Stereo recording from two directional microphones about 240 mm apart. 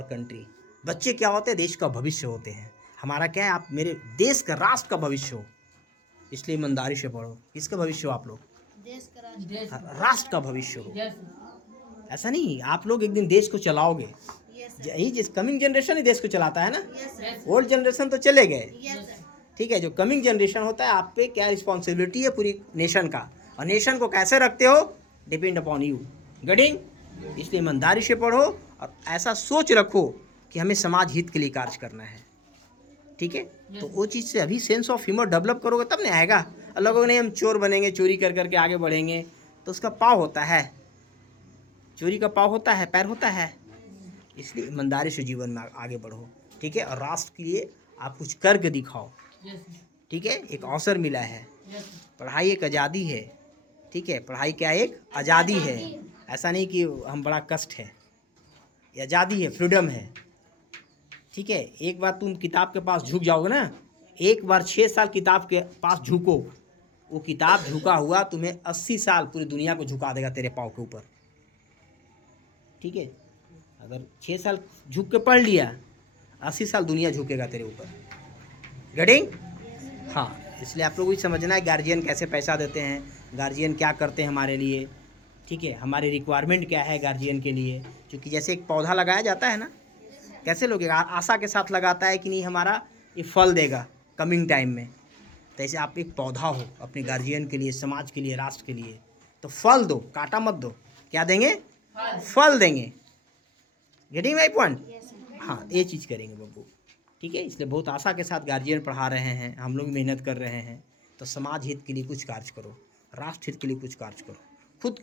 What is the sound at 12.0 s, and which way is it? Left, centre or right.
Speech, centre.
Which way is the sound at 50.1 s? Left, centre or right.
Centre.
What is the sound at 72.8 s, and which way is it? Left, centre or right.
A man's voice, left.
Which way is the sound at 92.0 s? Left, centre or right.
Centre.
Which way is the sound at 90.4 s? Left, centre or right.
Centre.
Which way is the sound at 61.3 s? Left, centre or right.
Centre.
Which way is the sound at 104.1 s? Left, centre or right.
Centre.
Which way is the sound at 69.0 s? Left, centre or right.
Centre.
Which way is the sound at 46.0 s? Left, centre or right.
Centre.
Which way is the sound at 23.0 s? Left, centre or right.
Centre.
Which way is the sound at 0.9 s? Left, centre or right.
Centre.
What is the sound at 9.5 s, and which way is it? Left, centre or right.
Speech, centre.